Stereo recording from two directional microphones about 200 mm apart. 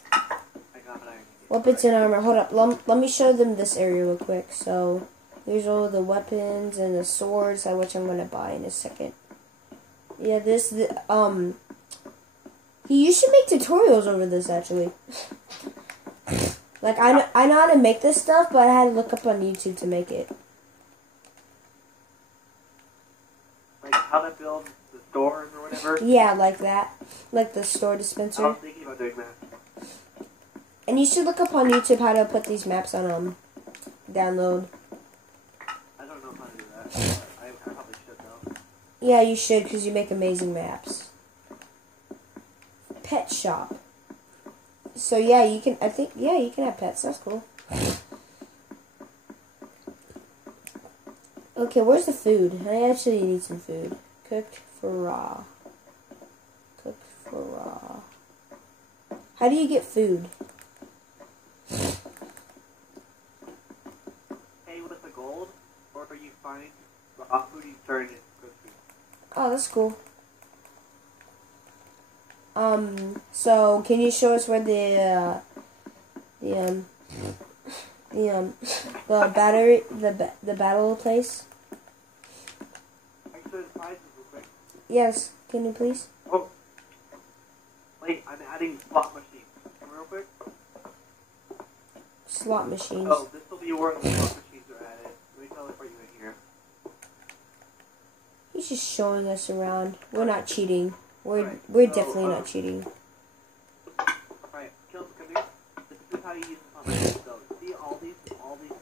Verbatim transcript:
Weapons and armor. Hold up. Let, let me show them this area real quick. So, here's all the weapons and the swords, which I'm gonna buy in a second. Yeah, this, the, um, you should make tutorials over this, actually. Like, I know, I know how to make this stuff, but I had to look up on YouTube to make it. Like, how to build the stores or whatever? Yeah, like that. Like the store dispenser. I was thinking about doing that. And you should look up on YouTube how to put these maps on, um, download. I don't know how to do that, but I, I probably should, though. Yeah, you should, because you make amazing maps. Pet shop. So yeah, you can, I think, yeah, you can have pets, that's cool. Okay, where's the food? I actually need some food. Cooked for raw. Cooked for raw. How do you get food? Hey, with the gold, or you find raw food, you turn it into food. Oh, that's cool. Um, so, can you show us where the, uh, the, um, the, um, the battery, the, ba the battle place? I can show the sizes real quick. Yes, can you please? Oh, wait, I'm adding slot machines. Real quick. Slot machines. Oh, this will be where the slot machines are added. Let me teleport you in here. He's just showing us around. We're not cheating. We're right, we're so, definitely uh, not cheating. Alright, Kills, come here. This is how you use the pump. So see all these all these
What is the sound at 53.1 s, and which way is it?
A woman's voice, 35° right (ahead or behind).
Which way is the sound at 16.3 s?
30° right (ahead or behind).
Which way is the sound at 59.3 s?
30° right (ahead or behind).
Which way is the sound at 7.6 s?
30° right (ahead or behind).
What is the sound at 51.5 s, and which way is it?
Speech, 30° right (ahead or behind).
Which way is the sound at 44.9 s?
30° right (ahead or behind).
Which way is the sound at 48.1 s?
5° right (ahead or behind).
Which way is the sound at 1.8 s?
30° right (ahead or behind).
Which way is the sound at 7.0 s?
55° right (ahead or behind).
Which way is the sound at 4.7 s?
30° right (ahead or behind).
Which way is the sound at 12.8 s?
30° right (ahead or behind).